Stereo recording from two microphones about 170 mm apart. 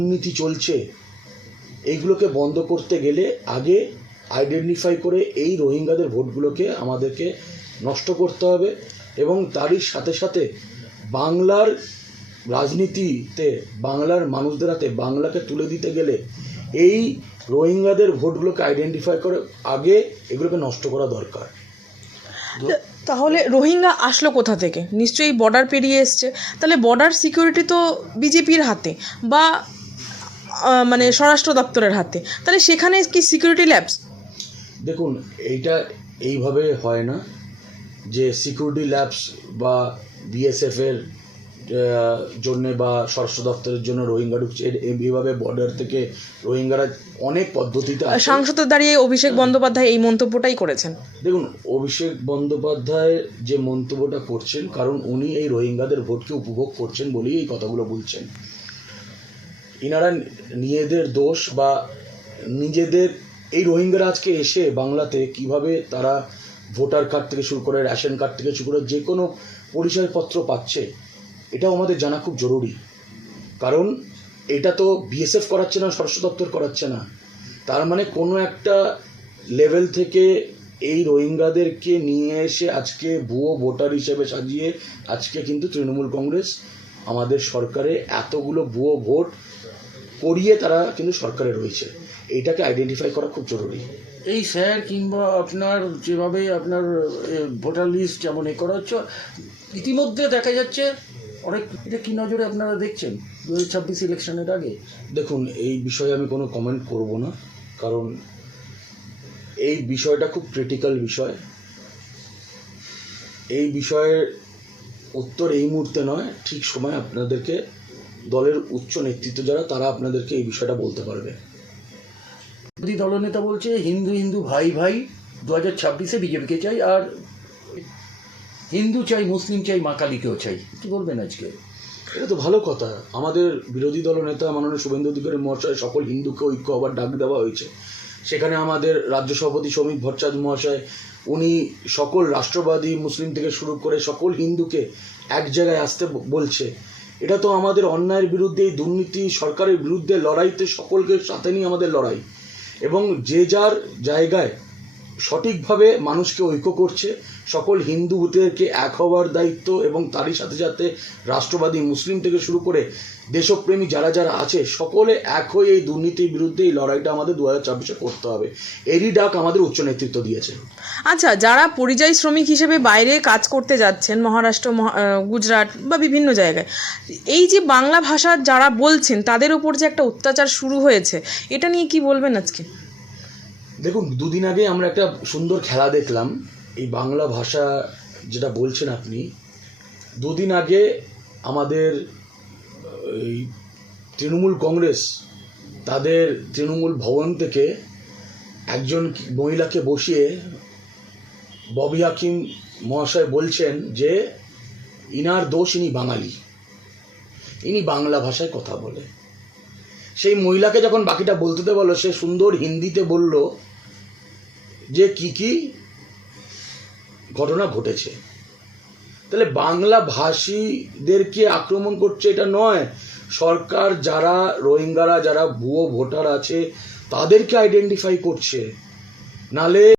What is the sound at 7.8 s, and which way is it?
A man's voice, 15° right (ahead or behind).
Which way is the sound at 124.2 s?
55° left (ahead or behind).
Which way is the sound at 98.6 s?
40° left (ahead or behind).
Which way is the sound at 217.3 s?
15° right (ahead or behind).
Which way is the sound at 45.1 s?
20° right (ahead or behind).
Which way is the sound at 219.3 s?
15° right (ahead or behind).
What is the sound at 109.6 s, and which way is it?
Speech, 15° right (ahead or behind).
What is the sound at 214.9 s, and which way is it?
A man's voice, 15° right (ahead or behind).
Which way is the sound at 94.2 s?
50° left (ahead or behind).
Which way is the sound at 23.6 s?
10° right (ahead or behind).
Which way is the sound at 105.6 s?
20° right (ahead or behind).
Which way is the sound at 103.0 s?
40° left (ahead or behind).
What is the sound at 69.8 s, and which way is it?
Speech, 20° right (ahead or behind).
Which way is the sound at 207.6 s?
15° right (ahead or behind).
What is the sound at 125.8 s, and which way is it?
Speech, 50° left (ahead or behind).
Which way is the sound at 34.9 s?
15° right (ahead or behind).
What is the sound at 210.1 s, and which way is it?
A man's voice, 15° right (ahead or behind).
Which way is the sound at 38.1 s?
20° right (ahead or behind).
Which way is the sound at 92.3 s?
20° right (ahead or behind).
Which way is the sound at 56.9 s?
20° right (ahead or behind).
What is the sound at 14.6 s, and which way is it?
A man's voice, 15° right (ahead or behind).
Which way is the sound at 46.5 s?
20° right (ahead or behind).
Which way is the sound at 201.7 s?
15° right (ahead or behind).